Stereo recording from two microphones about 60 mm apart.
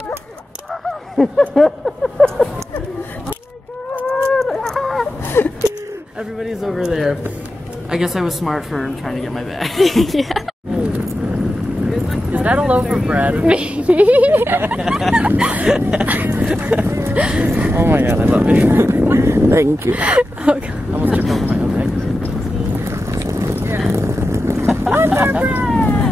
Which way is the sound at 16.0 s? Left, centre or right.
Centre.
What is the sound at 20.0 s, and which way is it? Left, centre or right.
Speech, centre.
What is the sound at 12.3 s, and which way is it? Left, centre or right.
Speech, right.